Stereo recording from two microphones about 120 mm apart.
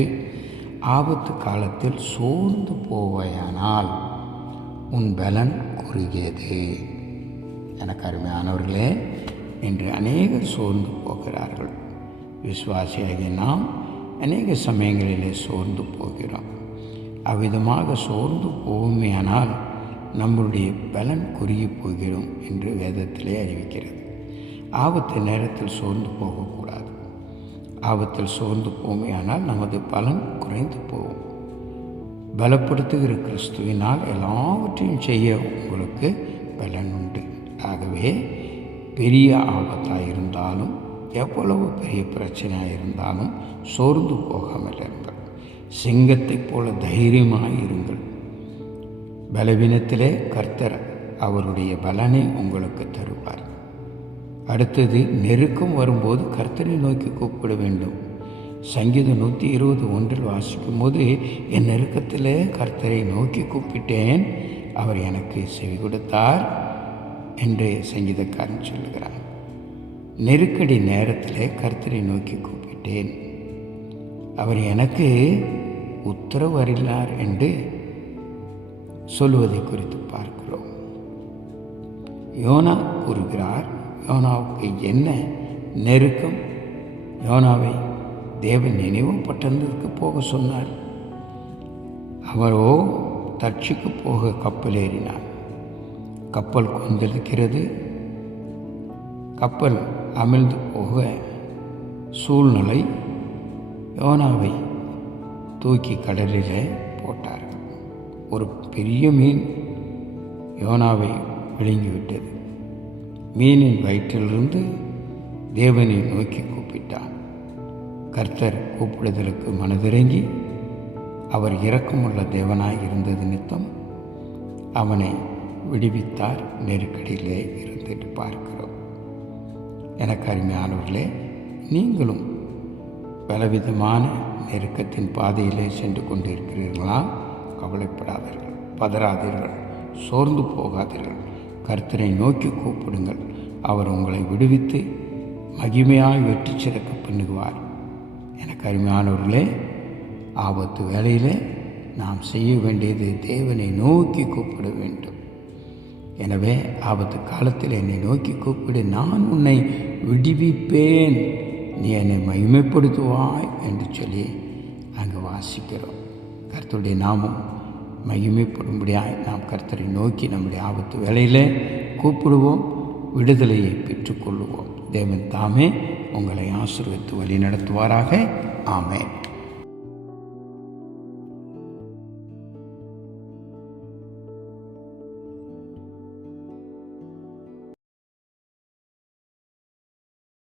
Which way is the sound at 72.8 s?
60° right (ahead or behind).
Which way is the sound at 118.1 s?
55° right (ahead or behind).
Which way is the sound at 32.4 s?
55° right (ahead or behind).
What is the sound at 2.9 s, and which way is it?
Speech, 35° right (ahead or behind).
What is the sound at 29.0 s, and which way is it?
A man's voice, 50° right (ahead or behind).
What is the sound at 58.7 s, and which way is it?
Speech, 60° right (ahead or behind).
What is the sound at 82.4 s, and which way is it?
A man's voice, 50° right (ahead or behind).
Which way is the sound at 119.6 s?
55° right (ahead or behind).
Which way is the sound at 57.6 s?
40° right (ahead or behind).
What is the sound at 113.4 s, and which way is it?
A man's voice, 50° right (ahead or behind).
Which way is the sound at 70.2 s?
55° right (ahead or behind).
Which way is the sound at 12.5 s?
55° right (ahead or behind).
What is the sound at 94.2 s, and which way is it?
A man's voice, 55° right (ahead or behind).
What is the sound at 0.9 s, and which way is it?
A man's voice, 55° right (ahead or behind).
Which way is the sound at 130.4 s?
50° right (ahead or behind).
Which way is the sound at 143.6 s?
55° right (ahead or behind).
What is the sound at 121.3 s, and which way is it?
A man's voice, 60° right (ahead or behind).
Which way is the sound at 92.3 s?
55° right (ahead or behind).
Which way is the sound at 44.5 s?
50° right (ahead or behind).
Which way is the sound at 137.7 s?
60° right (ahead or behind).